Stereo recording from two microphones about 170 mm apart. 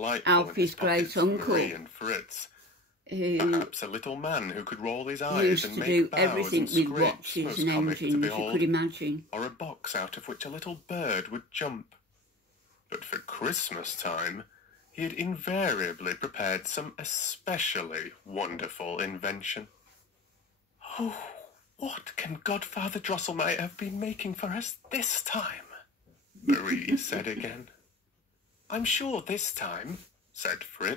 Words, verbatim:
Alfie's great uncle, and Fritz. Who Perhaps a little man who could roll his eyes used and to make do everything with watches and engines you could imagine. Or a box out of which a little bird would jump. But for Christmas time, he had invariably prepared some especially wonderful invention. Oh, what can Godfather Drosselmeyer have been making for us this time? Marie said again. I'm sure this time, said Fritz.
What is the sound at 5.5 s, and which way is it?
Speech, 80° right.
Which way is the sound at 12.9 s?
45° left (ahead or behind).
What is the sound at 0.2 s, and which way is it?
Speech, 80° right.